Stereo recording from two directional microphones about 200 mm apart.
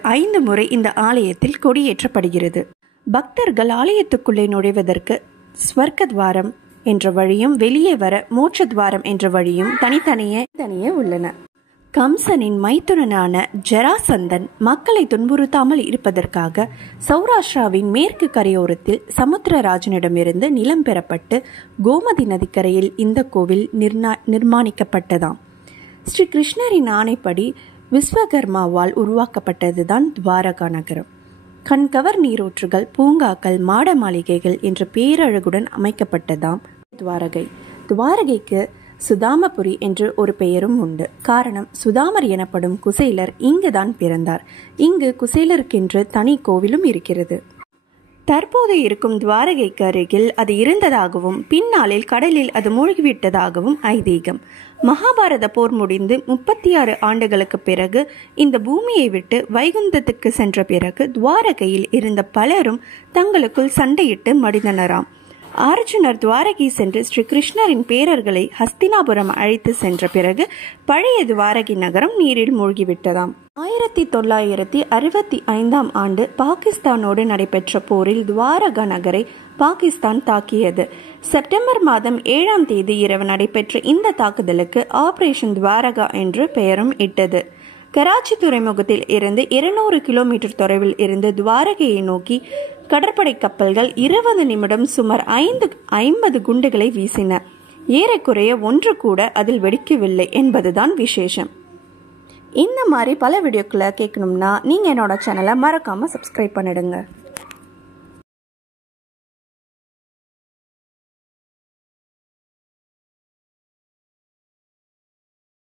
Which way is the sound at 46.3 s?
25° right (ahead or behind).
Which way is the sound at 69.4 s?
30° right (ahead or behind).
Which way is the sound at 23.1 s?
30° right (ahead or behind).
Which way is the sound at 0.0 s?
35° right (ahead or behind).